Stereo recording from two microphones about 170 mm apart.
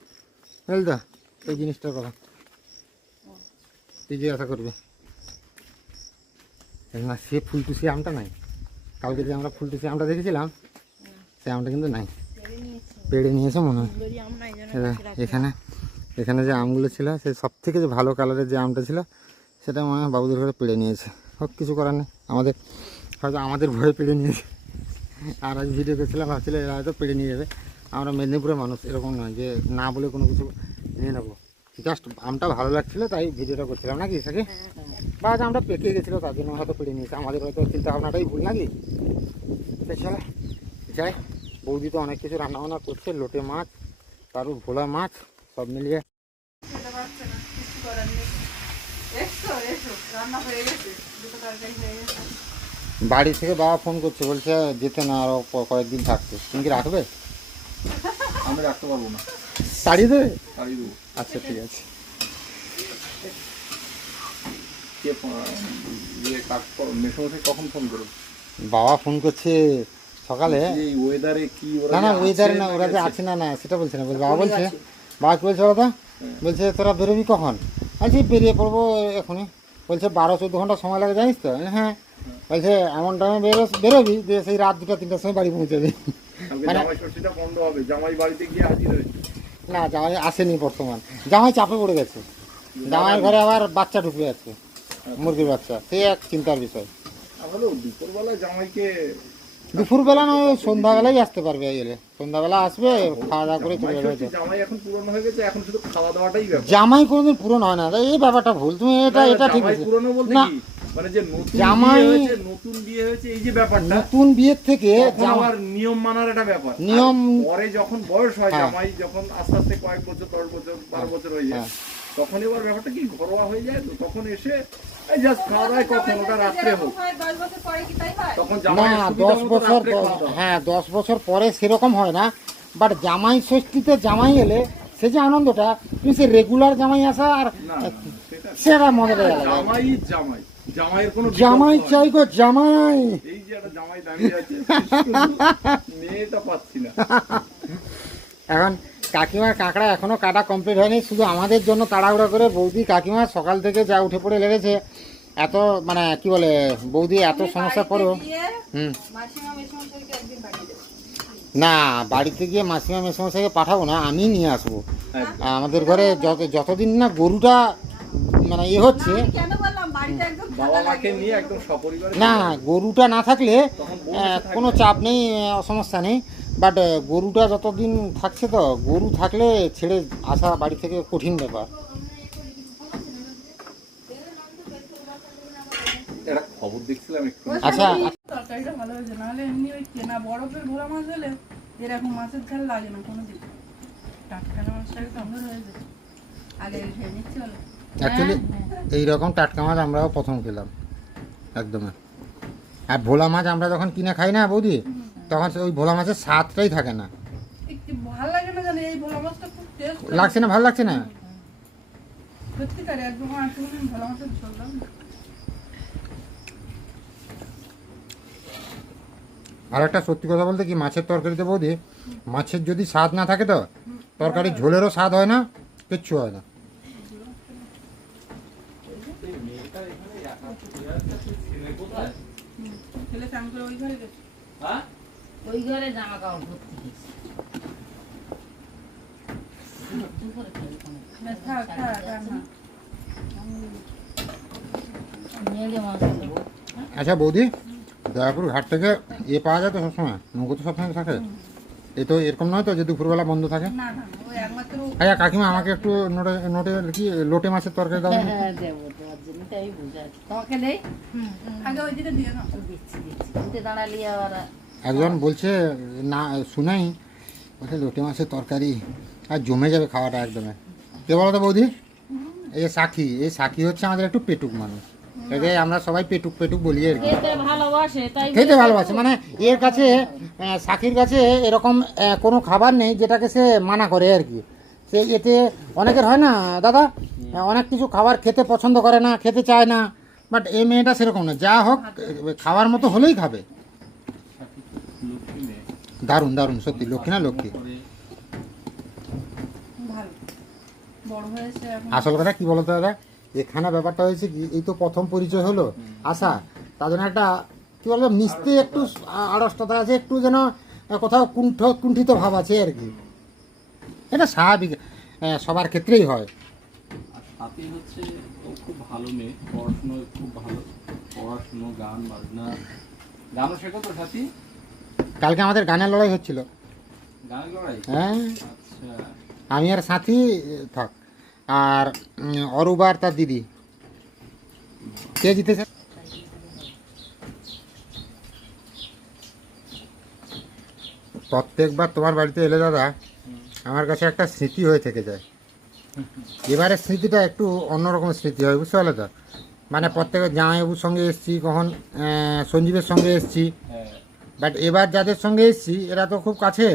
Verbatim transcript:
হেলদা এই জিনিসটার কথা তুই জিজ্ঞাসা করবে না, সে ফুলটুসি আমটা নাই। কালকে যে আমরা ফুলটুসি আমটা দেখেছিলাম সে আমটা কিন্তু নাই, পেড়ে নিয়েছে মনে হয়। এখানে এখানে যে আমগুলো ছিল সে সব থেকে যে ভালো কালারের যে আমটা ছিল সেটা মনে হয় বাবুদের ঘরে পেড়ে নিয়েছে। হোক, কিছু করার নেই, আমাদের হয়তো আমাদের ভয়ে পেড়ে নিয়েছে। আর আজ ভিডিও করছিলাম, ভাবছিল এরা হয়তো পেড়ে নিয়ে যাবে। আমরা মেদিনীপুরের মানুষ, এরকম নয় যে না বলে কোনো কিছু নিয়ে নেবো। জাস্ট আমটা ভালো লাগছিলো তাই ভিডিওটা করছিলাম নাকি সাকি? বা আমটা পেকে গেছিলো তার জন্য হয়তো পেড়ে নিয়েছে। আমাদের হয়তো চিন্তা ভাবনাটাই ভুল নাকি? চলো যাই। বৌদি তো অনেক কিছু রান্নাবান্না করছে, লোটে মাছ, তারও ভোলা মাছ সব মিলিয়ে। বাড়ি থেকে বাবা ফোন করছে, বলছে যেতে না, আরো কয়েকদিন থাকতে। তুমি কি রাখবে? আমি রাখতে পারবো না। তাড়িয়ে দেবে? তাড়িয়ে দেবো। আচ্ছা ঠিক আছে। কখন ফোন করো? বাবা ফোন করছে সকালে। ওয়েদারে কি? না না ওয়েদারে না, ওরা যে আছে না না সেটা বলছে না। বাবা বলছে, বাবা কি বলছে দাদা? বলছে তোরা বেরোবি কখন? আচ্ছা বেরিয়ে পড়বো এখনই। বলছে বারো চোদ্দো ঘন্টা সময় লাগে জানিস তো? হ্যাঁ। বলছে এমন টাইমে বেরো বেরোবি যে সেই রাত দুটা তিনটার সময় বাড়ি পৌঁছাবি। জামাই বাড়িতে গিয়ে হাজির হয়েছে না, জামাই আসেনি বর্তমান। জামাই চাপে পড়ে গেছে, জামাইয়ের ঘরে আবার বাচ্চা ঢুকে যাচ্ছে, মুরগির বাচ্চা। সে এক চিন্তার বিষয়। দুপুরবেলা জামাইকে দুপুরবেলা নয় সন্ধ্যাবেলাই আসতে পারবে। এলে সন্ধ্যাবেলা আসবে, খাওয়া দাওয়া করে চলে যাবে। জামাই এখন পুরনো হয়ে গেছে, এখন শুধু খাওয়া দাওয়াটাই ব্যাপার। জামাই কোনোদিন পুরনো হয় না, এই ব্যাপারটা ভুল। তুমি এটা এটা ঠিক আছে। পুরনো বলতে কি মানে যে নতুন জামাই নতুন বিয়ে হয়েছে এই যে ব্যাপারটা, নতুন বিয়ের থেকে আমার নিয়ম মানার একটা ব্যাপার। নিয়ম পরে যখন বয়স হয়, জামাই যখন আস্তে আস্তে কয়েক বছর দশ বছর বারো বছর হয়ে যায়, তখন এবার ব্যাপারটা কি ঘরোয়া হয়ে যায়। তো তখন এসে জাস্ট খাওয়া দাওয়া, কখন ওটা রাত্রে হোক, তখন জামাই দশ বছর হ্যাঁ দশ বছর পরে সেরকম হয় না। বাট জামাই ষষ্ঠীতে জামাই এলে সে যে আনন্দটা, তুমি সে রেগুলার জামাই আসা আর সেটা মনে হয় জামাই জামাই জামাইয়ের কোনো জামাই চাই গো জামাই। এই যে একটা জামাই দাঁড়িয়ে আছে, মেয়েটা পাচ্ছি না। এখন কাকিমার কাঁকড়া এখনো কাটা কমপ্লিট হয়নি, শুধু আমাদের জন্য তাড়াহুড়া করে বৌদি কাকিমা সকাল থেকে যা উঠে পড়ে লেগেছে। এত মানে কি বলে বৌদি এত সমস্যা পড়েও হুম না, বাড়িতে গিয়ে মাসিমা মেসমশাইকে পাঠাবো না, আমি নিয়ে আসবো। আমাদের ঘরে যত যতদিন না গরুটা মানে ইয়ে হচ্ছে না, গরুটা না থাকলে কোনো চাপ নেই, সমস্যা নেই। বাট গরুটা যতদিন থাকছে, তো গরু থাকলে ছেড়ে আসা বাড়ি থেকে কঠিন ব্যাপার। খবর দেখছিলাম আচ্ছা তরকারিটা ভালো হয়েছে, নাহলে এমনি ওই কেনা বরফের ভোলা মাছ হলে এরকম মাছের ঝাল লাগে না কোনোদিন। টাটকা মাছটা সুন্দর হয়েছে। অ্যাকচুয়ালি এইরকম টাটকা মাছ আমরাও প্রথম খেলাম একদম। আর ভোলা মাছ আমরা যখন কিনে খাই না বৌদি, তখন ওই ভোলা মাছের স্বাদটাই থাকে না। লাগছে না, ভালো লাগছে না। আর একটা সত্যি কথা বলতে কি, মাছের তরকারিতে বৌদি মাছের যদি স্বাদ না থাকে তো তরকারি ঝোলেরও স্বাদ হয় না, কিচ্ছু হয় না। আচ্ছা বৌদি, দয়াপুর ঘাট থেকে এ পাওয়া যায় তো সবসময়? নৌকো তো সবসময় থাকে, এ তো এরকম নয় তো যে দুপুরবেলা বন্ধ থাকে? আচ্ছা কাকিমা, আমাকে একটু নোটে নোটে কি লোটে মাছের তরকারি দাও। একজন বলছে না শুনাই, বলছে লোটে মাছের তরকারি, আর জমে যাবে খাওয়াটা একদম। কে বলো তো বৌদি? এই সাক্ষী, এই সাক্ষী হচ্ছে আমাদের একটু পেটুক মানুষ, আমরা সবাই পেটুক পেটুক বলি আর কি, খেতে ভালোবাসে। মানে এর কাছে, সাক্ষীর কাছে এরকম কোনো খাবার নেই যেটাকে সে মানা করে আর কি। সে এতে অনেকের হয় না দাদা, অনেক কিছু খাবার খেতে পছন্দ করে না, খেতে চায় না, বাট এই মেয়েটা সেরকম না, যা হোক খাওয়ার মতো হলেই খাবে। দারুণ দারুণ, সত্যি লক্ষ্মী না লক্ষ্মী। আসল কথা কি বলতো দাদা, এখানে ব্যাপারটা হয়েছে কি, এই তো প্রথম পরিচয় হলো আসা, তার জন্য একটা কী বলবো মিশতে একটু আড়ষ্টতা আছে, একটু যেন কোথাও কুণ্ঠ কুণ্ঠিত ভাব আছে আর কি। এটা স্বাভাবিক, সবার ক্ষেত্রেই হয়। হচ্ছে খুব ভালো মেয়ে, পড়াশুনো খুব ভালো, পড়াশুনো গান বাজনা, গানও শেখো তো সাথী? কালকে আমাদের গানের লড়াই হচ্ছিল। গানের লড়াই? হ্যাঁ, আমি আর সাথী থাক, আর অরুবা আর তার দিদি। কে জিতেছে? প্রত্যেকবার তোমার বাড়িতে এলে দাদা আমার কাছে একটা স্মৃতি হয়ে থেকে যায়। এবারের স্মৃতিটা একটু অন্যরকম স্মৃতি হয়, বুঝতে পারলে তো? মানে প্রত্যেকের জামাইবাবুর সঙ্গে এসেছি, কখন সঞ্জীবের সঙ্গে এসেছি, বাট এবার যাদের সঙ্গে এসেছি এরা তো খুব কাছে।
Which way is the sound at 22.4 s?
30° right (ahead or behind).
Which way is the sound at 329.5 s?
10° left (ahead or behind).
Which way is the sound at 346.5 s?
15° right (ahead or behind).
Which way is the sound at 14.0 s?
40° right (ahead or behind).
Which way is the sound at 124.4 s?
90° right.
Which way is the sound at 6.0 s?
20° left (ahead or behind).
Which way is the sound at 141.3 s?
10° right (ahead or behind).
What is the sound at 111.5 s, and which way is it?
Speech, 5° left (ahead or behind).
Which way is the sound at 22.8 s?
5° right (ahead or behind).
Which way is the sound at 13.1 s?
15° right (ahead or behind).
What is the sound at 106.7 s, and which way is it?
Speech, centre (ahead or behind).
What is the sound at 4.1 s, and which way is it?
Speech, 5° left (ahead or behind).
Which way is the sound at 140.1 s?
80° right.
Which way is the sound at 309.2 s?
25° left (ahead or behind).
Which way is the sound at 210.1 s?
5° right (ahead or behind).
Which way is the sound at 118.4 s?
70° right (ahead or behind).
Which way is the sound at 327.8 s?
5° left (ahead or behind).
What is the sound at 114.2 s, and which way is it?
Speech, 5° right (ahead or behind).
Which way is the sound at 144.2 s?
Centre (ahead or behind).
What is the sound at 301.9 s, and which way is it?
Speech, 5° left (ahead or behind).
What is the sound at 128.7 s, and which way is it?
Speech, 5° right (ahead or behind).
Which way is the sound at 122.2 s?
70° right (ahead or behind).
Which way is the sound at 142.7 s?
10° right (ahead or behind).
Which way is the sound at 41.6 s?
10° left (ahead or behind).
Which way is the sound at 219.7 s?
5° right (ahead or behind).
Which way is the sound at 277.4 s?
35° right (ahead or behind).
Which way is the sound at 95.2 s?
Centre (ahead or behind).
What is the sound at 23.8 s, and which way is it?
Speech, 10° right (ahead or behind).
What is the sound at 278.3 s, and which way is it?
Speech, centre (ahead or behind).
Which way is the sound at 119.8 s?
90° right.